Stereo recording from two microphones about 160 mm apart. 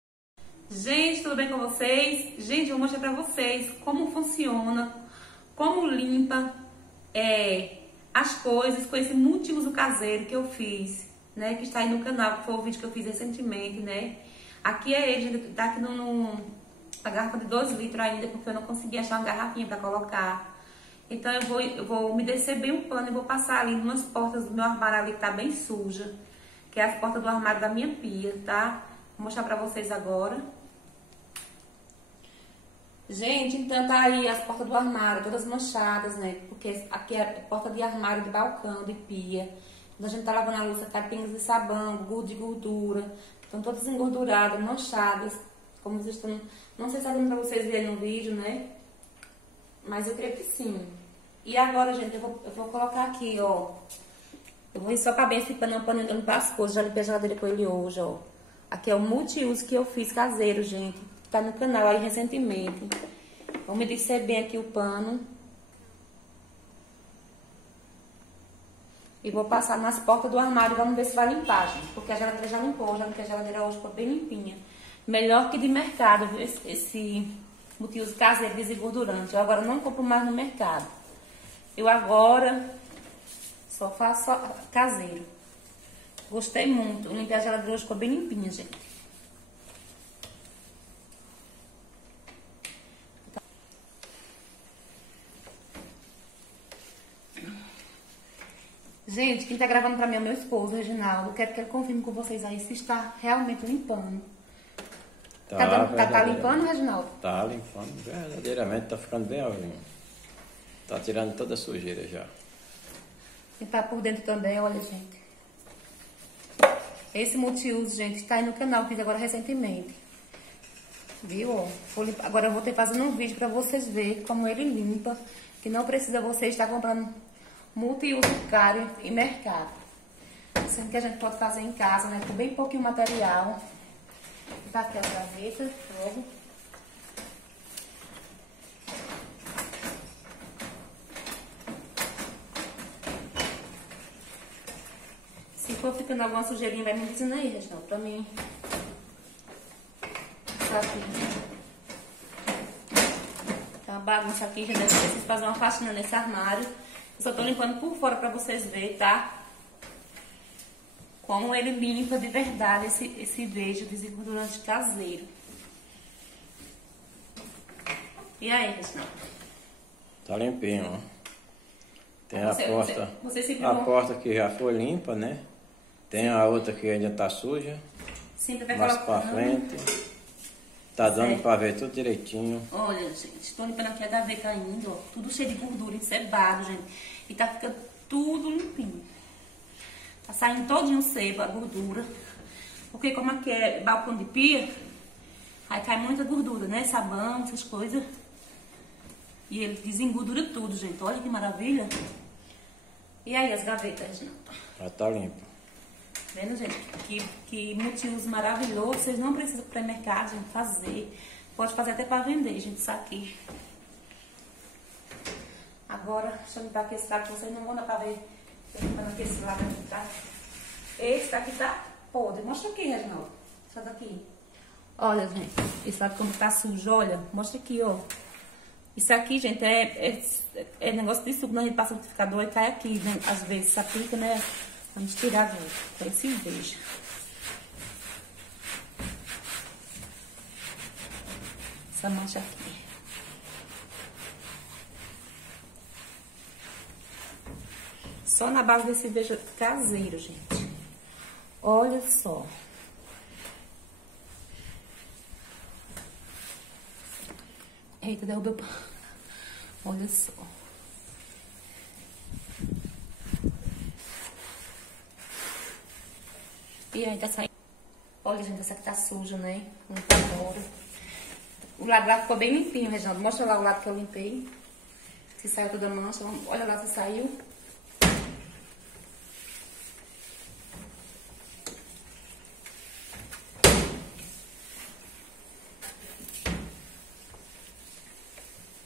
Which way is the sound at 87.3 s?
55° left (ahead or behind).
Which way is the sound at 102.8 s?
45° left (ahead or behind).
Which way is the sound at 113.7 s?
55° left (ahead or behind).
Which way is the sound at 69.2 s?
25° left (ahead or behind).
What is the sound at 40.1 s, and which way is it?
Speech, 30° left (ahead or behind).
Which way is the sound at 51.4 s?
30° left (ahead or behind).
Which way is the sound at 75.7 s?
30° left (ahead or behind).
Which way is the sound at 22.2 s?
10° left (ahead or behind).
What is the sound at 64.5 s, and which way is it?
A woman's voice, 30° left (ahead or behind).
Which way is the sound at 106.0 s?
65° left (ahead or behind).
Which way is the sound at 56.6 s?
25° left (ahead or behind).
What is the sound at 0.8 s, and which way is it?
A woman's voice, 5° left (ahead or behind).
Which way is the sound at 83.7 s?
50° left (ahead or behind).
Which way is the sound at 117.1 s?
55° left (ahead or behind).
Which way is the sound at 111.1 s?
5° right (ahead or behind).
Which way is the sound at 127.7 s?
65° left (ahead or behind).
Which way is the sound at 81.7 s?
40° left (ahead or behind).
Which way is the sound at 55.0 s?
55° left (ahead or behind).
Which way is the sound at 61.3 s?
35° left (ahead or behind).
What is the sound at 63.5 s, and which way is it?
A woman's voice, 45° left (ahead or behind).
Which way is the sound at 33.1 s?
30° left (ahead or behind).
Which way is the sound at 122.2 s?
50° left (ahead or behind).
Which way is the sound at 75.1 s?
40° left (ahead or behind).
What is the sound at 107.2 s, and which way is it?
Speech, 5° right (ahead or behind).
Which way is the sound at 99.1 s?
60° left (ahead or behind).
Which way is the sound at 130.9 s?
70° left (ahead or behind).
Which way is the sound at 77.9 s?
40° left (ahead or behind).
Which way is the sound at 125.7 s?
50° left (ahead or behind).